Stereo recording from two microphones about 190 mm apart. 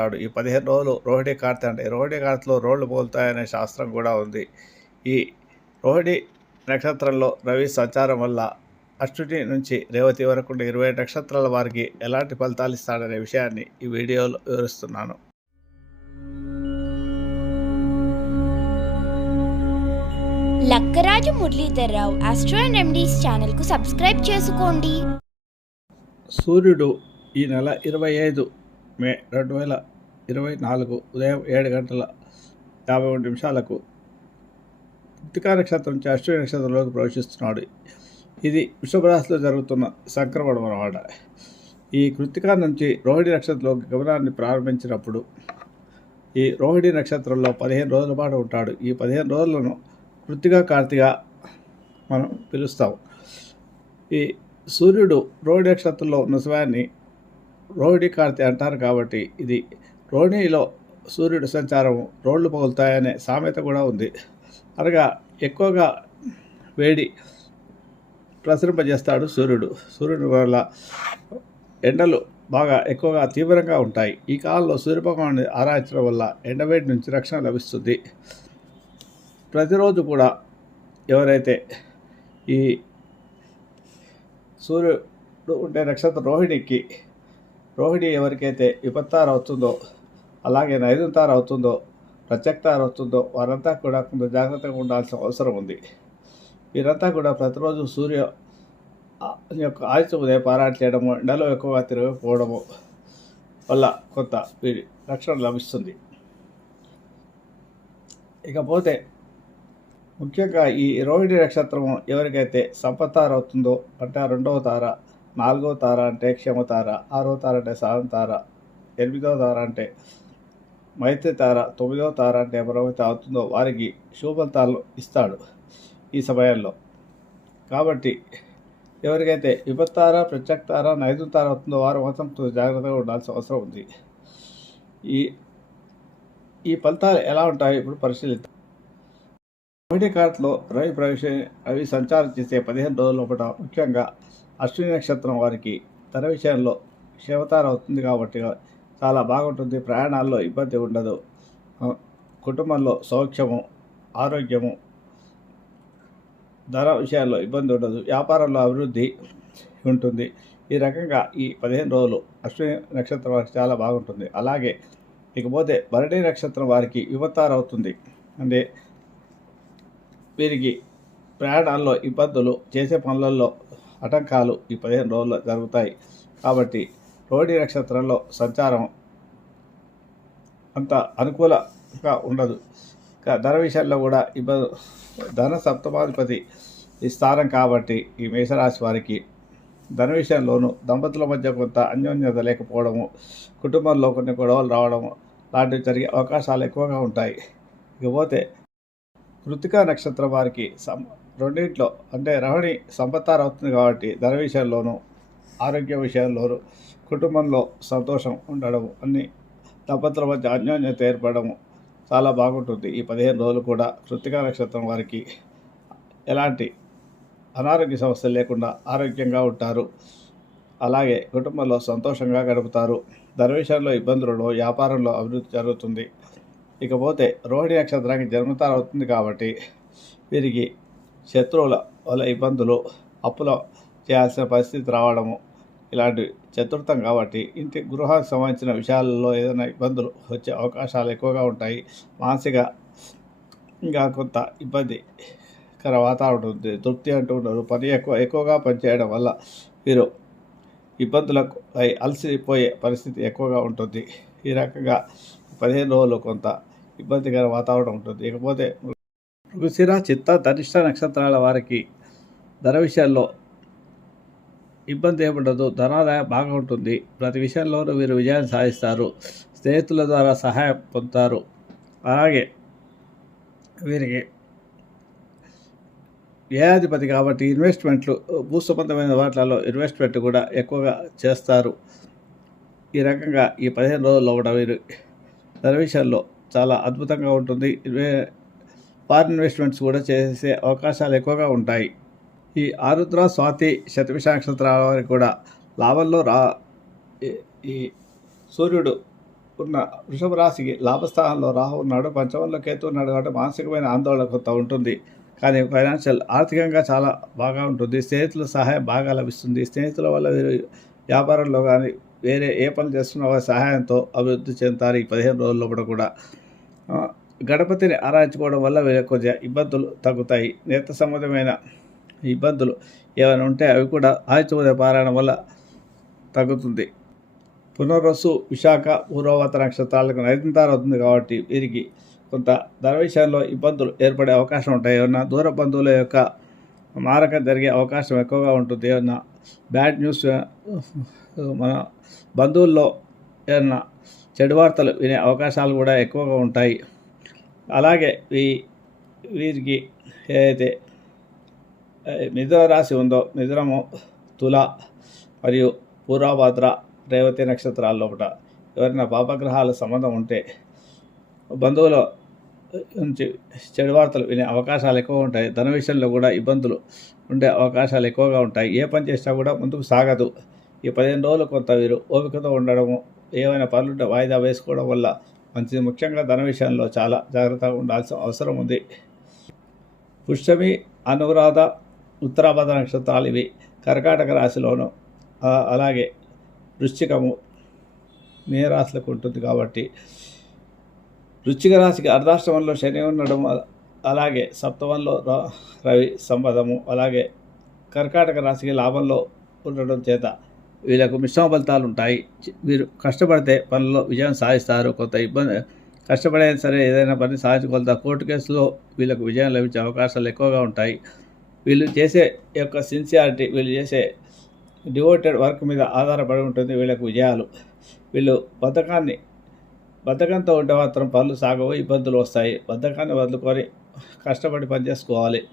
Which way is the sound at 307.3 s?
55° right (ahead or behind).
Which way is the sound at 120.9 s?
10° left (ahead or behind).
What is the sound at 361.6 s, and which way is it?
Speech, centre (ahead or behind).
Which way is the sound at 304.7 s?
50° right (ahead or behind).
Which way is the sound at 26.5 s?
5° right (ahead or behind).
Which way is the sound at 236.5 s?
Centre (ahead or behind).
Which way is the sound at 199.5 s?
Centre (ahead or behind).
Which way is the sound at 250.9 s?
Centre (ahead or behind).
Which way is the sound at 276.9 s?
65° right (ahead or behind).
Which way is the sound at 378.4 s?
Centre (ahead or behind).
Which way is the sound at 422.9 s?
Centre (ahead or behind).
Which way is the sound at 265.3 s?
60° right (ahead or behind).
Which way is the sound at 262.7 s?
60° right (ahead or behind).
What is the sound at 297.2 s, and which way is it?
Speech, centre (ahead or behind).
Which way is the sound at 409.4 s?
60° right (ahead or behind).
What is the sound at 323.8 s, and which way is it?
Speech, 65° right (ahead or behind).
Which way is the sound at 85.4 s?
5° left (ahead or behind).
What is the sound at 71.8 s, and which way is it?
Speech, centre (ahead or behind).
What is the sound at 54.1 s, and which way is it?
A man's voice, centre (ahead or behind).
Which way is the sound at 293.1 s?
60° right (ahead or behind).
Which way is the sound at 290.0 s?
5° right (ahead or behind).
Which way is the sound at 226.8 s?
Centre (ahead or behind).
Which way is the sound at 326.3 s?
60° right (ahead or behind).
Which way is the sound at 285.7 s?
55° right (ahead or behind).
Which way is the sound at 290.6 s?
55° right (ahead or behind).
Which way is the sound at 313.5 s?
50° right (ahead or behind).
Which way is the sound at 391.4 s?
Centre (ahead or behind).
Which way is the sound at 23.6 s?
Centre (ahead or behind).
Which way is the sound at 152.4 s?
10° left (ahead or behind).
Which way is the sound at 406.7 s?
60° left (ahead or behind).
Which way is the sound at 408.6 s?
60° left (ahead or behind).